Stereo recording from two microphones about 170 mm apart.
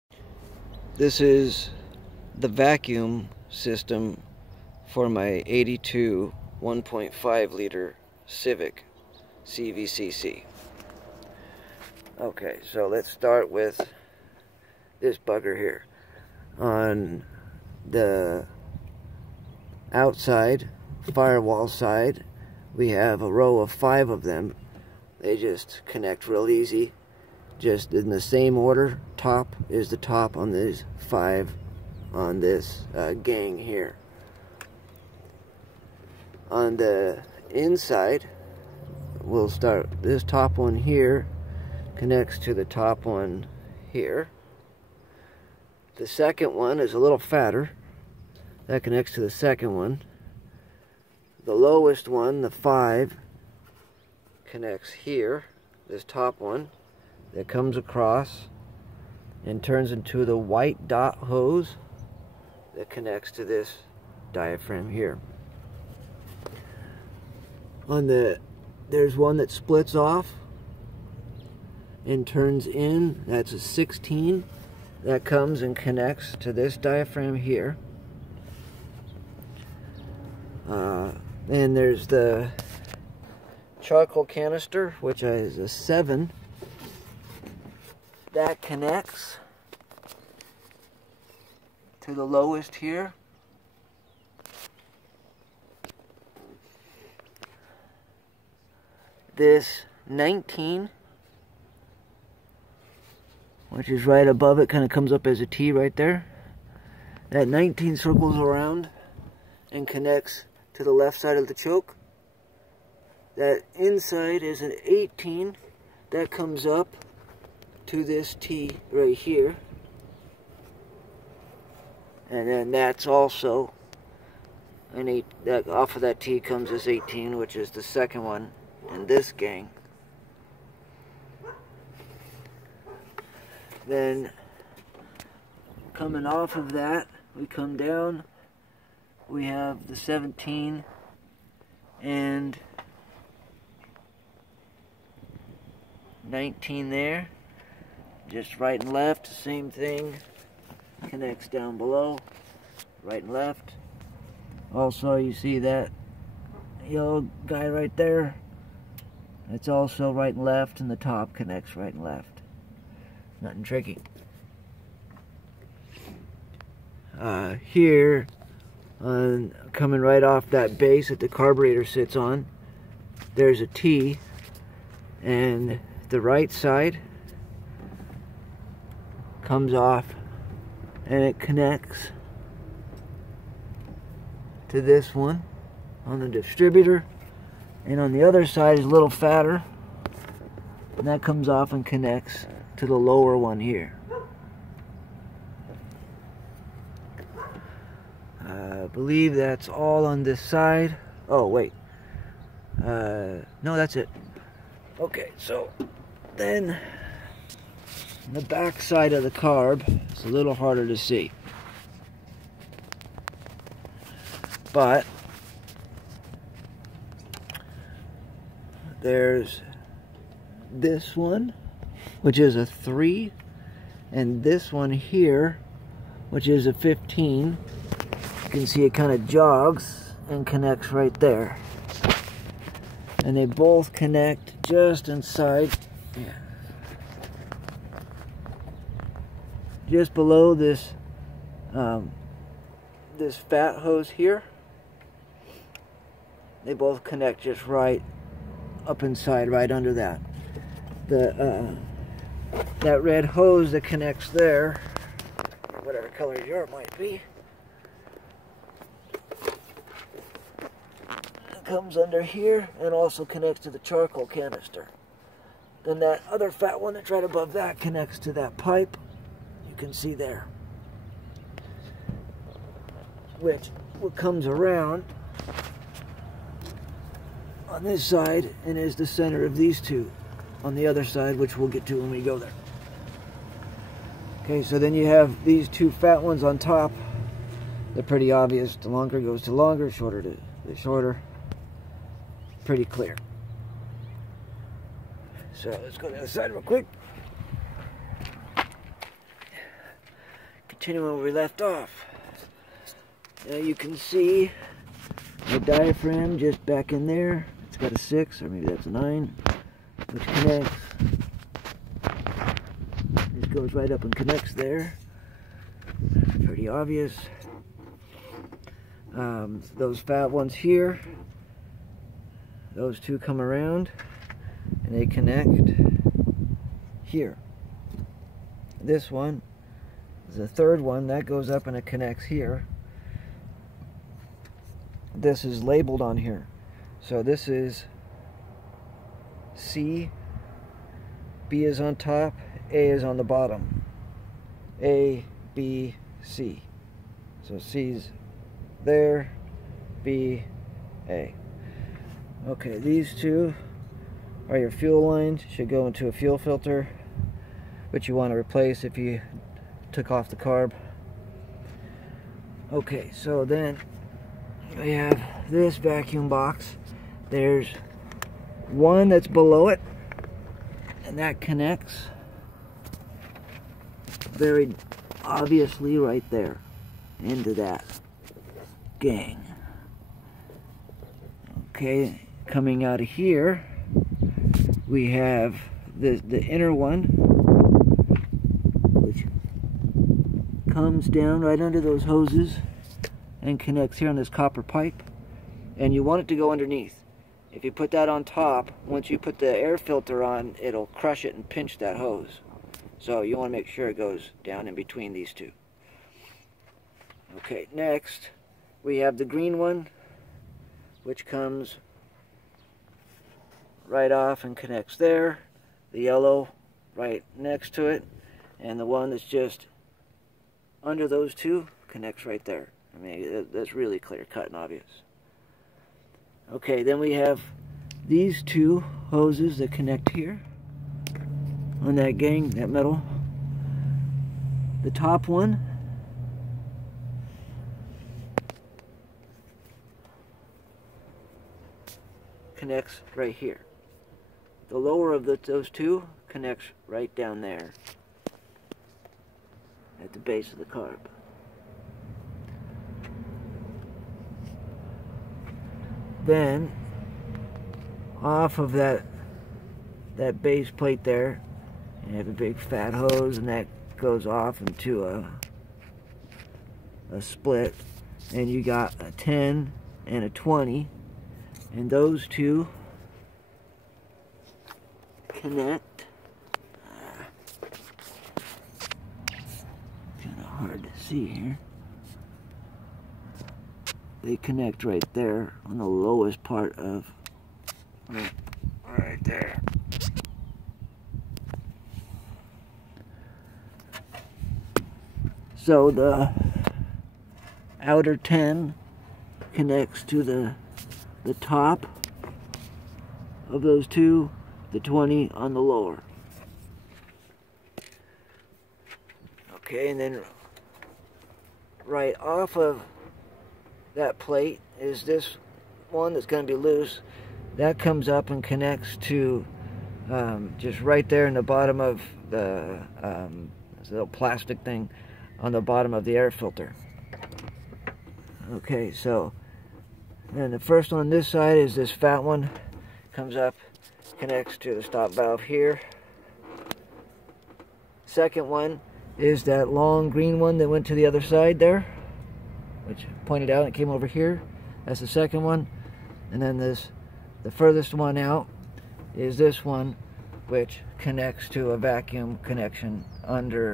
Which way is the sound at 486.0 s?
10° right (ahead or behind).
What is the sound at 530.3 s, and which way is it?
Speech, 15° left (ahead or behind).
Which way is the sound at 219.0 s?
15° left (ahead or behind).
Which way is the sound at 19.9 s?
25° right (ahead or behind).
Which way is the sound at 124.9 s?
Centre (ahead or behind).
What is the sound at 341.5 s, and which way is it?
Speech, centre (ahead or behind).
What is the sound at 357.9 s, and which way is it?
Speech, 5° right (ahead or behind).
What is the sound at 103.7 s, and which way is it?
Speech, 15° right (ahead or behind).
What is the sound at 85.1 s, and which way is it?
Speech, 20° right (ahead or behind).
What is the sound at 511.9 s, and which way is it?
Speech, 10° left (ahead or behind).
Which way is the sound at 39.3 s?
20° right (ahead or behind).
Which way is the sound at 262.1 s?
35° right (ahead or behind).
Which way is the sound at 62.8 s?
10° right (ahead or behind).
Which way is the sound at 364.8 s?
Centre (ahead or behind).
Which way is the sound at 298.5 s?
Centre (ahead or behind).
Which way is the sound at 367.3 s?
5° left (ahead or behind).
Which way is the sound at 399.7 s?
10° left (ahead or behind).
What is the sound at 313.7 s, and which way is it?
Speech, 15° left (ahead or behind).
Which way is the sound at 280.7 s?
15° left (ahead or behind).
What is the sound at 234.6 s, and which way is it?
Speech, 30° left (ahead or behind).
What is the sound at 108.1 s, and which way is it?
Speech, 25° right (ahead or behind).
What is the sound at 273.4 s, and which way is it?
Speech, 20° right (ahead or behind).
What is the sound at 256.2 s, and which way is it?
Speech, 10° right (ahead or behind).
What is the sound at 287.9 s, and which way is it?
Speech, 20° left (ahead or behind).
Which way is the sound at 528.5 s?
15° left (ahead or behind).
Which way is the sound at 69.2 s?
20° right (ahead or behind).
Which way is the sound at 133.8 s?
Centre (ahead or behind).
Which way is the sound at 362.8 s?
5° left (ahead or behind).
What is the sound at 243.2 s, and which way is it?
Speech, 15° left (ahead or behind).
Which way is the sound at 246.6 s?
15° left (ahead or behind).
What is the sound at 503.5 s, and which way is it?
Speech, 10° left (ahead or behind).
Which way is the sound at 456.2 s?
5° right (ahead or behind).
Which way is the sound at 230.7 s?
5° right (ahead or behind).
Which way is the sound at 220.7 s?
25° left (ahead or behind).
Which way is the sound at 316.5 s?
5° left (ahead or behind).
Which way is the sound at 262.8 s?
25° right (ahead or behind).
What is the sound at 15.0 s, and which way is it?
Speech, 10° right (ahead or behind).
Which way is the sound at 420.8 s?
10° left (ahead or behind).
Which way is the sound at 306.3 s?
10° left (ahead or behind).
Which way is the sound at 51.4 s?
10° right (ahead or behind).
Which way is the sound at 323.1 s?
5° left (ahead or behind).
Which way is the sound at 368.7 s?
10° left (ahead or behind).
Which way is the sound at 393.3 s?
10° left (ahead or behind).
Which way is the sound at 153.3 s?
10° left (ahead or behind).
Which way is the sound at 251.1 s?
30° left (ahead or behind).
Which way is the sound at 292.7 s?
20° left (ahead or behind).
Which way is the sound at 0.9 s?
5° left (ahead or behind).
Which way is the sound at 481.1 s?
Centre (ahead or behind).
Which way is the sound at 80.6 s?
25° right (ahead or behind).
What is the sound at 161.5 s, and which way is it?
Speech, 5° left (ahead or behind).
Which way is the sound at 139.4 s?
10° left (ahead or behind).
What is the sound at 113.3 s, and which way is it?
Speech, 20° right (ahead or behind).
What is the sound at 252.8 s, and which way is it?
Speech, 5° left (ahead or behind).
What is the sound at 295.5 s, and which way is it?
Speech, 10° left (ahead or behind).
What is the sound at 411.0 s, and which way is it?
Speech, 15° left (ahead or behind).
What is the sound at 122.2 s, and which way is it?
Speech, 15° right (ahead or behind).